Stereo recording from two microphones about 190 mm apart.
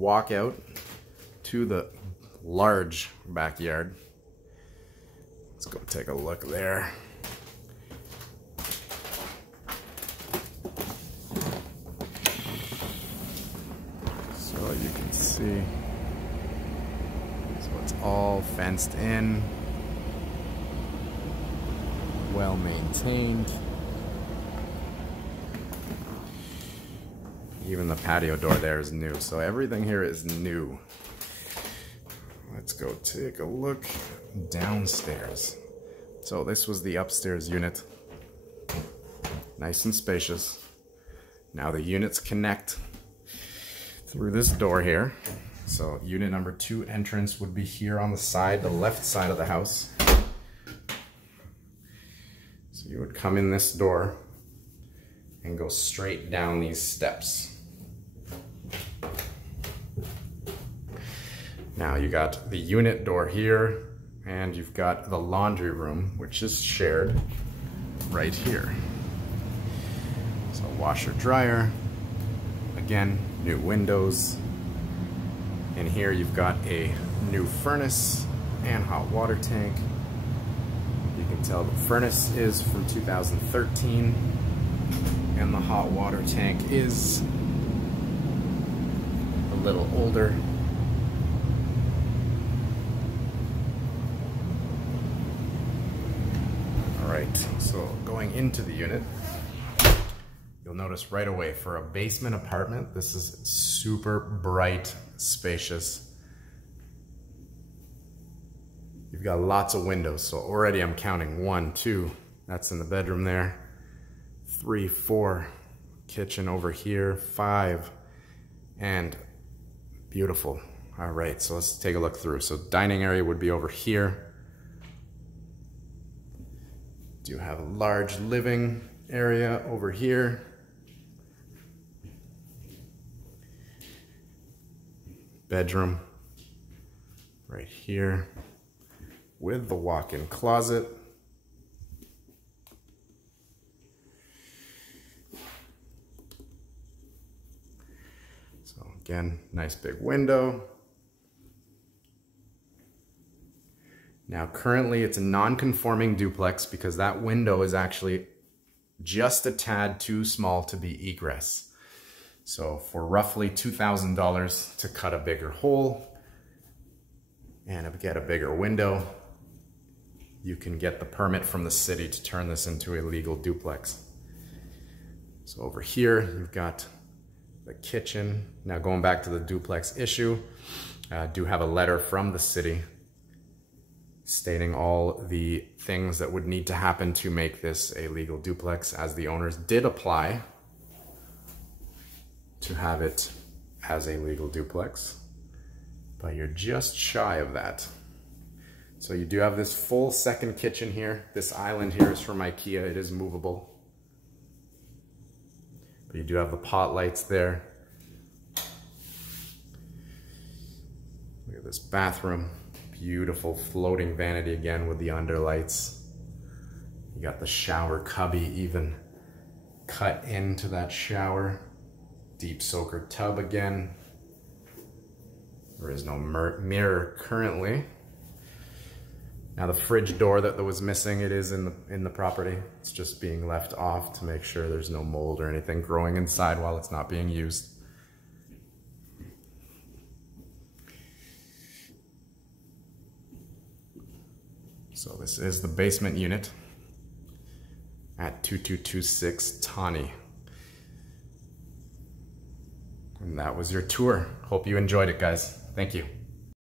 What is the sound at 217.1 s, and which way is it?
Speech, 5° right (ahead or behind).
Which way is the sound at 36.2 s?
10° right (ahead or behind).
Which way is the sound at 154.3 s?
Centre (ahead or behind).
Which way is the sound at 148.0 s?
Centre (ahead or behind).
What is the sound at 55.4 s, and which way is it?
Speech, 5° right (ahead or behind).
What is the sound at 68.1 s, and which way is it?
Speech, 5° right (ahead or behind).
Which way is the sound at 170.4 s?
Centre (ahead or behind).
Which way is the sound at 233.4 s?
5° right (ahead or behind).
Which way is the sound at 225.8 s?
Centre (ahead or behind).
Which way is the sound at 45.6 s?
10° left (ahead or behind).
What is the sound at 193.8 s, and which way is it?
Speech, 5° right (ahead or behind).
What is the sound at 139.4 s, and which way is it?
Speech, centre (ahead or behind).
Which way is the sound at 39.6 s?
5° right (ahead or behind).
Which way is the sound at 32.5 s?
5° left (ahead or behind).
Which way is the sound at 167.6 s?
Centre (ahead or behind).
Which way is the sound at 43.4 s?
5° right (ahead or behind).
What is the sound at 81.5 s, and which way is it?
Speech, 10° left (ahead or behind).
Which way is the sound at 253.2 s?
5° left (ahead or behind).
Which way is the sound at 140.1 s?
10° left (ahead or behind).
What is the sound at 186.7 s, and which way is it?
Speech, 10° right (ahead or behind).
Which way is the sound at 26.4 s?
Centre (ahead or behind).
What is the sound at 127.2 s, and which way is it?
Speech, centre (ahead or behind).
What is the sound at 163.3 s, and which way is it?
Speech, 5° left (ahead or behind).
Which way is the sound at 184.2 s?
10° right (ahead or behind).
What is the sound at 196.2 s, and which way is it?
Speech, 5° right (ahead or behind).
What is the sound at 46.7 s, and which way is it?
Speech, 5° left (ahead or behind).